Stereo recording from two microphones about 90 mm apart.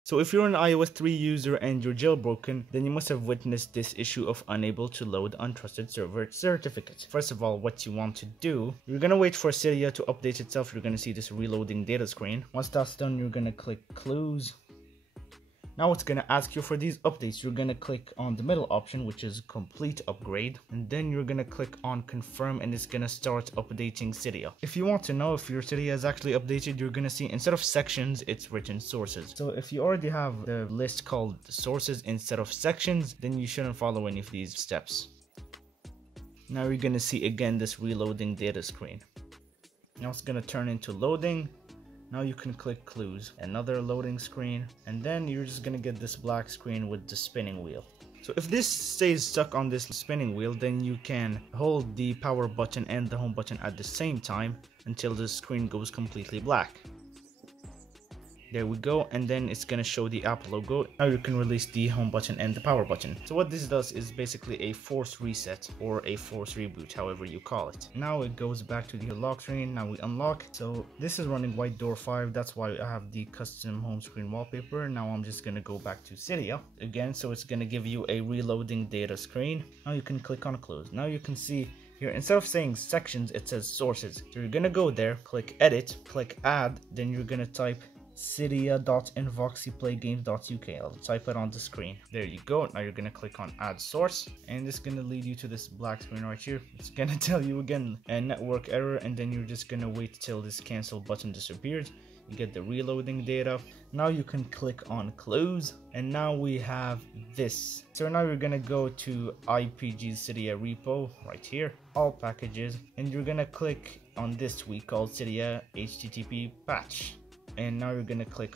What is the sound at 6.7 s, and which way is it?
Speech, 55° left (ahead or behind).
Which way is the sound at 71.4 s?
15° left (ahead or behind).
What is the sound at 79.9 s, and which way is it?
Speech, 25° left (ahead or behind).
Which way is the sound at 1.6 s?
10° left (ahead or behind).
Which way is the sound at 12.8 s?
85° left.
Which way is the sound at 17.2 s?
55° left (ahead or behind).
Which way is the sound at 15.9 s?
30° left (ahead or behind).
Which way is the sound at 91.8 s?
Centre (ahead or behind).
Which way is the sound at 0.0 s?
5° right (ahead or behind).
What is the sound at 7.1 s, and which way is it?
Speech, 5° left (ahead or behind).